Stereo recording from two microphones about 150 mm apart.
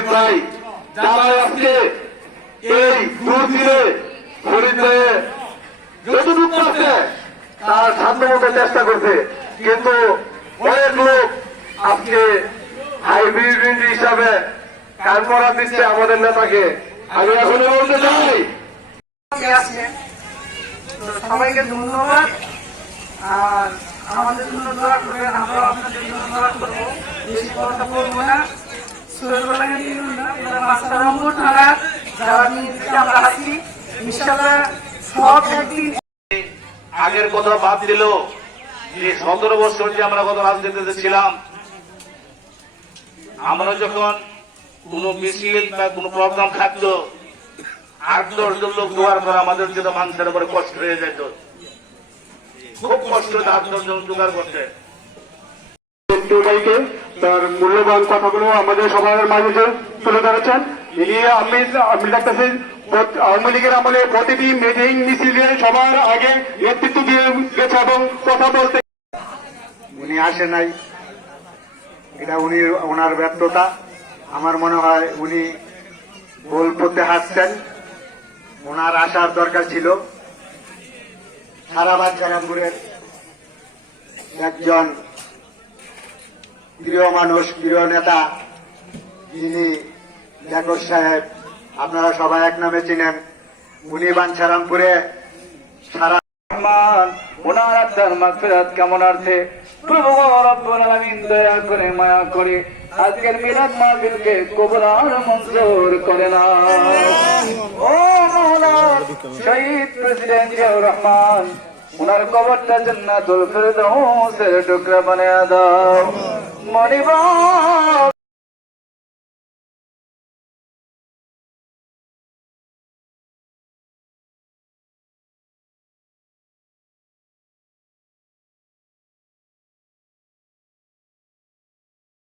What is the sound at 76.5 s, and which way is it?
A man's voice, 5° right (ahead or behind).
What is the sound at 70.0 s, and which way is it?
A man's voice, 20° right (ahead or behind).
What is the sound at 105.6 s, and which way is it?
Speech, 70° left (ahead or behind).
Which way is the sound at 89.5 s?
25° left (ahead or behind).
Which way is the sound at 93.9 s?
5° right (ahead or behind).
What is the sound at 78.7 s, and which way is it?
A man's voice, 5° left (ahead or behind).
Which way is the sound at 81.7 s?
30° left (ahead or behind).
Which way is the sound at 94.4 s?
15° right (ahead or behind).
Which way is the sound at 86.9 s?
45° left (ahead or behind).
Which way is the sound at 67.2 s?
90° left.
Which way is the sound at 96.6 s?
35° left (ahead or behind).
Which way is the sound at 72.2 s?
20° right (ahead or behind).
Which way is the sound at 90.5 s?
25° left (ahead or behind).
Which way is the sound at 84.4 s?
30° left (ahead or behind).